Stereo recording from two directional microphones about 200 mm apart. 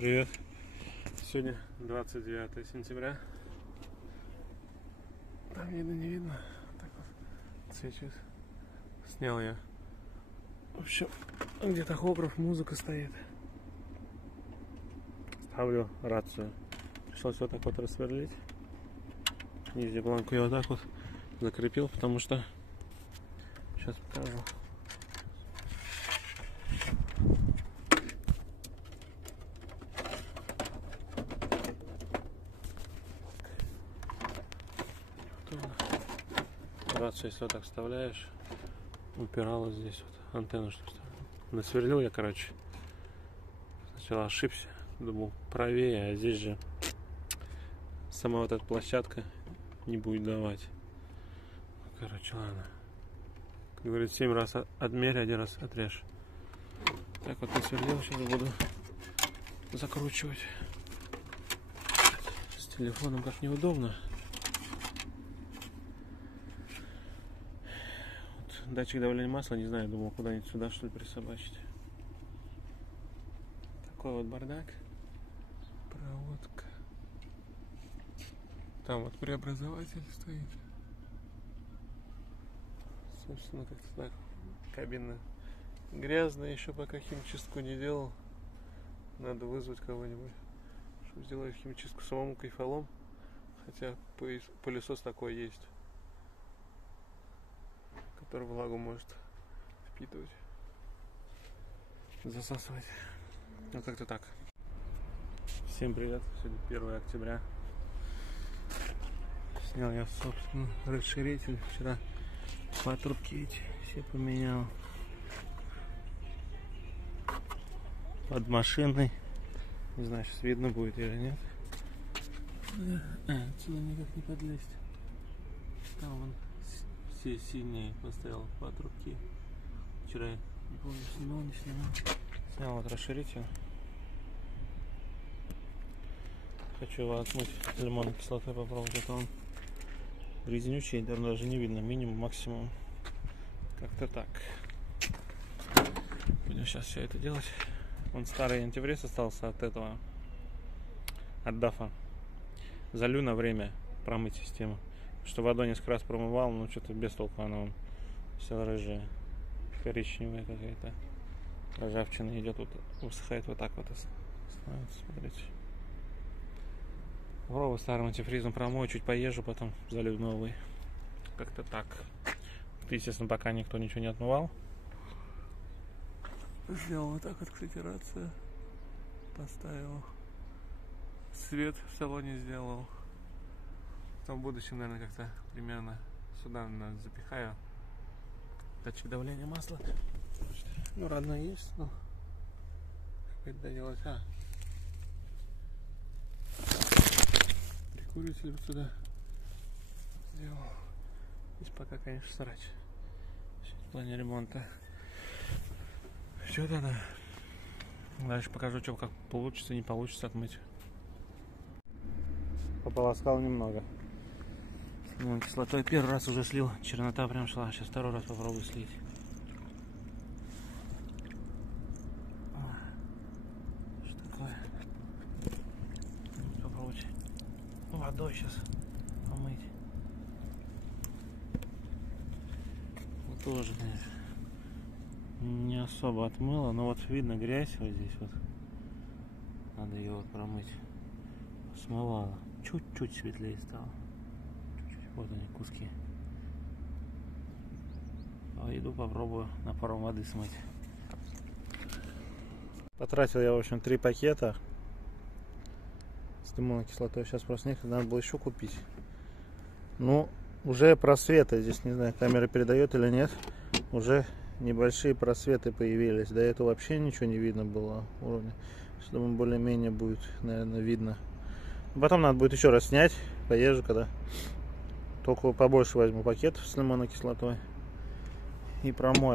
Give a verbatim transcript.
Привет! Сегодня двадцать девятое сентября. Там видно, не видно. Так вот свечет. Снял я. В общем, где тахограф, музыка стоит. Ставлю рацию. Пришлось вот так вот рассверлить. Ниже планку я вот так вот закрепил, потому что сейчас покажу. Рацию, если вот так вставляешь, упиралась здесь вот антенну, что насверлил я, короче. Сначала ошибся, думал правее, а здесь же сама вот эта площадка не будет давать. Короче, ладно. Как говорит, семь раз отмерь, один раз отрежь. Так вот насверлил, сейчас буду закручивать. С телефоном как неудобно. Датчик давления масла, не знаю, думал куда-нибудь сюда, что ли, присобачить. Такой вот бардак. Проводка. Там вот преобразователь стоит. Собственно, как-то так. Кабина грязная, еще пока химчистку не делал. Надо вызвать кого-нибудь, чтобы сделать химчистку самому кайфолом. Хотя пылесос такой есть, который влагу может впитывать, засасывать. Ну как-то так. Всем привет! Сегодня первое октября. Снял я, собственно, расширитель. Вчера патрубки эти все поменял. Под машиной. Не знаю, сейчас видно будет или нет. А, отсюда никак не подлезть. Там вон все синие поставил патрубки. Вчера я не помню, снимал, не снимал. Снял вот расширитель. Хочу его отмыть лимонной кислотой, попробовать. Это он грязнючий, даже не видно. Минимум, максимум. Как-то так. Будем сейчас все это делать. Он старый антифриз остался от этого, от дафа. Залью на время промыть систему. Что водой несколько раз промывал, но что-то без толку, она он вся рыжая, коричневая какая-то. Ржавчина идет, вот, высыхает вот так вот. Смотрите. Попробую старым антифризом промою, чуть поезжу, потом залью новый. Как-то так. Естественно, пока никто ничего не отмывал. Сделал вот так вот, кстати, рация. Поставил. Свет в салоне сделал. В будущем, наверное, как-то примерно сюда запихаю датчик давления масла. Ну, родной есть, но как это делать? А, прикуритель вот сюда сделал. Здесь пока, конечно, срач в плане ремонта. Все тогда. Дальше покажу, что как получится, не получится отмыть. Пополоскал немного. Ну, кислотой первый раз уже слил, чернота прям шла, сейчас второй раз попробую слить. Что такое? Попробовать водой сейчас помыть. Вот тоже, конечно, не особо отмыло, но вот видно грязь вот здесь вот. Надо ее вот промыть. Смывало. Чуть-чуть светлее стало. Вот они, куски. Иду попробую на пару воды смыть. Потратил я, в общем, три пакета с лимонной кислотой. Сейчас просто некогда, надо было еще купить. Ну, уже просветы здесь, не знаю, камера передает или нет. Уже небольшие просветы появились. До этого вообще ничего не видно было уровня. Сейчас, думаю, более-менее будет, наверное, видно. Потом надо будет еще раз снять. Поезжу, когда только побольше возьму пакетов с лимонной кислотой и промою.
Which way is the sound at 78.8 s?
20° left (ahead or behind).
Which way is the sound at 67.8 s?
25° left (ahead or behind).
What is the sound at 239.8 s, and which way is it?
Speech, 15° left (ahead or behind).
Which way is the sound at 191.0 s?
40° left (ahead or behind).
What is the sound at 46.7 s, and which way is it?
Vehicle, centre (ahead or behind).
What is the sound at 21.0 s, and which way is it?
Speech, 15° left (ahead or behind).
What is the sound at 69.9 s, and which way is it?
Speech, 25° left (ahead or behind).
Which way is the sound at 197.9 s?
20° left (ahead or behind).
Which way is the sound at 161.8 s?
20° left (ahead or behind).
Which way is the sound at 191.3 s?
20° left (ahead or behind).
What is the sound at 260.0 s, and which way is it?
Speech, 5° left (ahead or behind).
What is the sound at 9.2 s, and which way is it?
Speech, 15° left (ahead or behind).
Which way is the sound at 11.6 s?
20° left (ahead or behind).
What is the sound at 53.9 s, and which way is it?
Speech, 10° right (ahead or behind).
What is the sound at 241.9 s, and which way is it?
Speech, 5° left (ahead or behind).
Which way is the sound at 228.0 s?
10° left (ahead or behind).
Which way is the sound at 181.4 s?
5° right (ahead or behind).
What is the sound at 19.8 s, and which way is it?
Speech, 10° left (ahead or behind).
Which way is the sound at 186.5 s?
10° left (ahead or behind).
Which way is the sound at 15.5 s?
10° left (ahead or behind).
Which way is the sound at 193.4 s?
25° left (ahead or behind).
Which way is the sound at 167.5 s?
10° right (ahead or behind).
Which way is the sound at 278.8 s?
15° left (ahead or behind).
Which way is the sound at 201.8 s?
10° left (ahead or behind).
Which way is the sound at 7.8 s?
10° left (ahead or behind).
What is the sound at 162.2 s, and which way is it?
Speech, 5° left (ahead or behind).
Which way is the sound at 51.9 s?
10° right (ahead or behind).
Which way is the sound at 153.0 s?
Centre (ahead or behind).